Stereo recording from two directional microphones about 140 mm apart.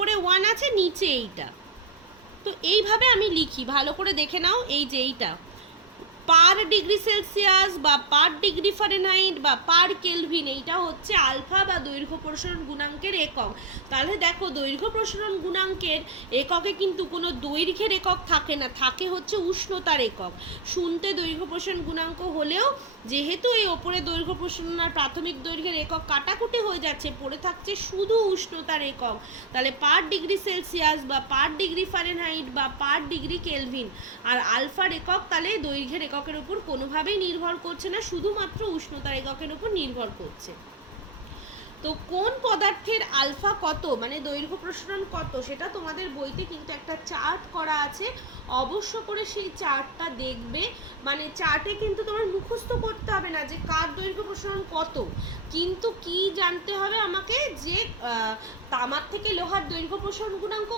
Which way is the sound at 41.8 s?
55° right (ahead or behind).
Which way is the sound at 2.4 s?
55° right (ahead or behind).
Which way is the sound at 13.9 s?
50° right (ahead or behind).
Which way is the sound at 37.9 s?
55° right (ahead or behind).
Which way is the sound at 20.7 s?
45° right (ahead or behind).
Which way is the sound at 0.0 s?
55° right (ahead or behind).